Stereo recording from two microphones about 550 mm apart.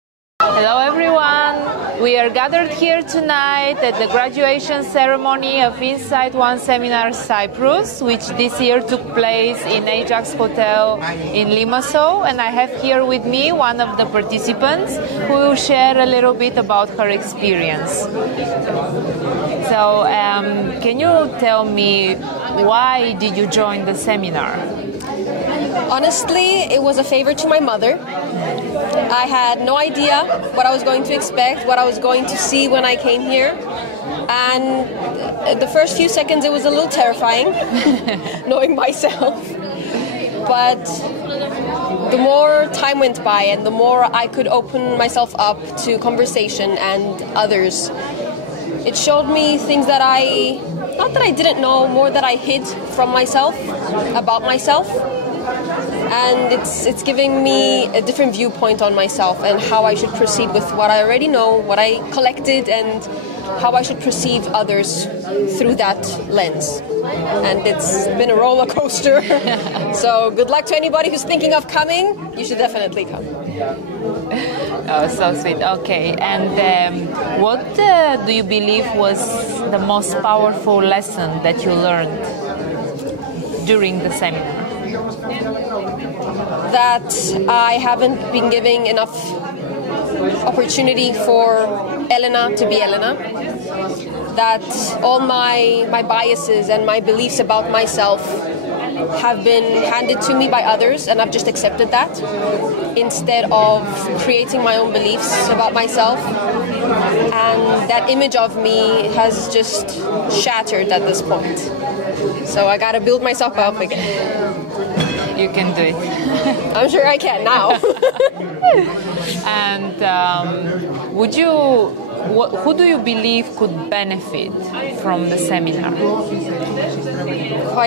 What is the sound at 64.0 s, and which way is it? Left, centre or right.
A woman's voice, left.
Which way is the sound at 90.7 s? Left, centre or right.
Left.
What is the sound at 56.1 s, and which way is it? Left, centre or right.
A woman's voice, left.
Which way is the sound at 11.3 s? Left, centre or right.
Right.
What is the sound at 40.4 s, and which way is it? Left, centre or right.
A woman's voice, left.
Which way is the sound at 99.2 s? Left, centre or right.
Left.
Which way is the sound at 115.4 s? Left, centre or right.
Right.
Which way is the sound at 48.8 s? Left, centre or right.
Left.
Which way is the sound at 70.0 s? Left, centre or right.
Left.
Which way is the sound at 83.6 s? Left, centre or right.
Right.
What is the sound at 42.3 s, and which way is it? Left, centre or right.
A woman's voice, left.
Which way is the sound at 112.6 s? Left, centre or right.
Left.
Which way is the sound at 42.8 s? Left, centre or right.
Left.